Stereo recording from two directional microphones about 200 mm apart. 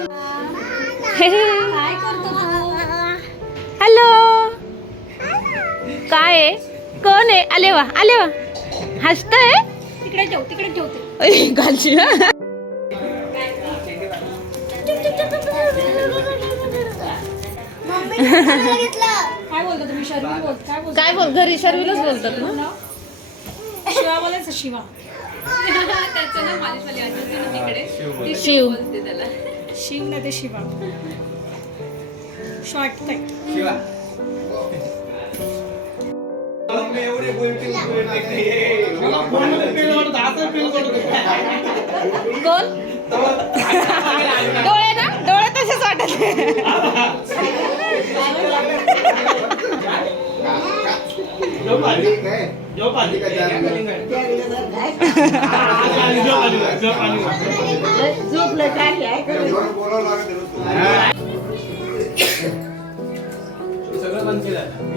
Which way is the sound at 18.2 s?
15° left (ahead or behind).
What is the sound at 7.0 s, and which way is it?
A woman's voice, 5° left (ahead or behind).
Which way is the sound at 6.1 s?
10° left (ahead or behind).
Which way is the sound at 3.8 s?
10° left (ahead or behind).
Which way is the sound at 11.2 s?
20° left (ahead or behind).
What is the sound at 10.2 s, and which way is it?
A woman's voice, 30° right (ahead or behind).